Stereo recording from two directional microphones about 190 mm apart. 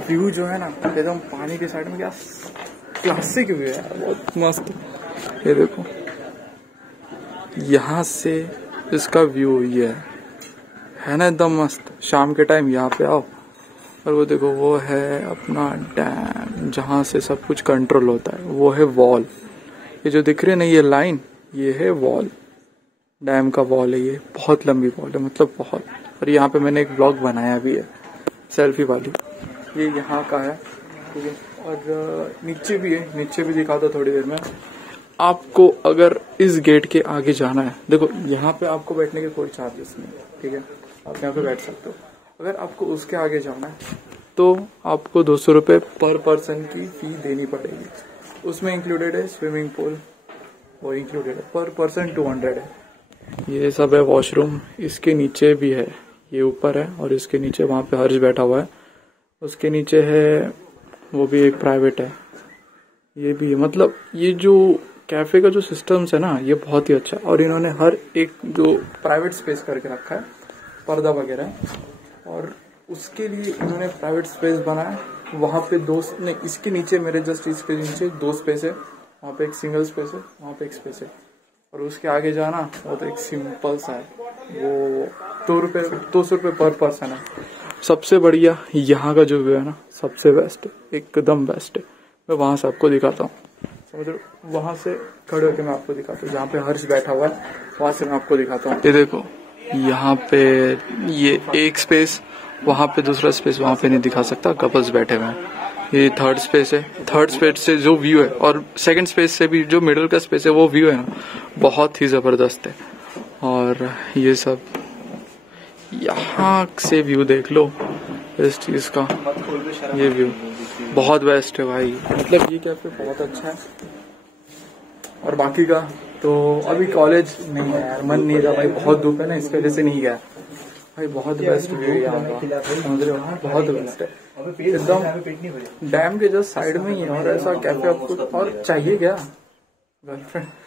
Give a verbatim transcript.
View जो है ना एकदम पानी के साइड में, क्या क्लासिक व्यू है, बहुत मस्त। ये देखो यहाँ से इसका व्यू ये है, है ना एकदम मस्त। शाम के टाइम यहाँ पे आओ और वो देखो वो है अपना डैम जहाँ से सब कुछ कंट्रोल होता है, वो है वॉल। ये जो दिख रही है ना ये लाइन, ये है वॉल, डैम का वॉल है। ये बहुत लंबी वॉल है, मतलब बहुत। और यहाँ पे मैंने एक ब्लॉग बनाया भी है सेल्फी वाली, ये यहाँ का है, ठीक है। और नीचे भी है, नीचे भी दिखा दो थोड़ी देर में आपको। अगर इस गेट के आगे जाना है, देखो यहाँ पे आपको बैठने के कोई चार्जेस नहीं है, ठीक है, आप यहाँ पे बैठ सकते हो। अगर आपको उसके आगे जाना है तो आपको दो सौ रुपये पर पर्सन की फी देनी पड़ेगी। उसमें इंक्लूडेड है स्विमिंग पूल, वो इंक्लूडेड है, पर पर्सन टू हंड्रेड है। ये सब है वॉशरूम, इसके नीचे भी है, ये ऊपर है और इसके नीचे वहाँ पे हर्ष बैठा हुआ है, उसके नीचे है वो भी एक प्राइवेट है, ये भी है। मतलब ये जो कैफे का जो सिस्टम्स है ना ये बहुत ही अच्छा है। और इन्होंने हर एक जो प्राइवेट स्पेस करके रखा है, पर्दा वगैरह, और उसके लिए इन्होंने प्राइवेट स्पेस बनाया। वहाँ पे दो नहीं, इसके नीचे मेरे जस्ट इसके नीचे दो स्पेस है, वहाँ पे एक सिंगल स्पेस है, वहाँ पे एक स्पेस है। और उसके आगे जाना वो तो एक सिंपल सा है, वो दो रुपये दो सौ रुपये पर पर्सन है। सबसे बढ़िया यहाँ का जो व्यू है ना, सबसे बेस्ट है, एकदम बेस्ट है। मैं वहाँ से आपको दिखाता हूँ, समझ लो, वहाँ से खड़े होकर मैं आपको दिखाता हूँ। जहाँ पे हर्ष बैठा हुआ है वहाँ से मैं आपको दिखाता हूँ। ये देखो यहाँ पे ये एक स्पेस, वहाँ पे दूसरा स्पेस, वहाँ पे नहीं दिखा सकता, कपल्स बैठे हुए हैं। ये थर्ड स्पेस है, थर्ड स्पेस से जो व्यू है, और सेकंड स्पेस से भी जो मिडिल का स्पेस है वो व्यू है ना बहुत ही जबरदस्त है। और ये सब यहाँ से व्यू देख लो इस चीज का, ये व्यू बहुत बेस्ट है भाई। मतलब ये कैफे बहुत अच्छा है। और बाकी का तो अभी कॉलेज नहीं है यार, मन नहीं था भाई, बहुत धूप है ना, इसकी वजह से नहीं गया भाई। बहुत बेस्ट व्यू है यहाँ का, समझ रहे हो, बहुत बेस्ट है एकदम। डैम के जस्ट साइड में ही, और ऐसा कैफे आपको और चाहिए क्या गर्लफ्रेंड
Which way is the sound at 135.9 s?
10° right (ahead or behind).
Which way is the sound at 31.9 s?
10° right (ahead or behind).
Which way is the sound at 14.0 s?
Centre (ahead or behind).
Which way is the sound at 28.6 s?
10° right (ahead or behind).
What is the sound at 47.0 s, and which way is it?
Speech, 15° right (ahead or behind).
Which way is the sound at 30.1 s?
15° right (ahead or behind).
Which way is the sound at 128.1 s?
15° right (ahead or behind).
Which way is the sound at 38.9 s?
15° right (ahead or behind).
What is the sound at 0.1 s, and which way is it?
Speech, 15° right (ahead or behind).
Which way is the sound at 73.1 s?
20° right (ahead or behind).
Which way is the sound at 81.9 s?
10° right (ahead or behind).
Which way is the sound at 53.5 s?
Centre (ahead or behind).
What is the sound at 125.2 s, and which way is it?
A man's voice, 20° right (ahead or behind).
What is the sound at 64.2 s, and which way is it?
Speech, 5° right (ahead or behind).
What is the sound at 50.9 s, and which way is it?
Speech, 15° right (ahead or behind).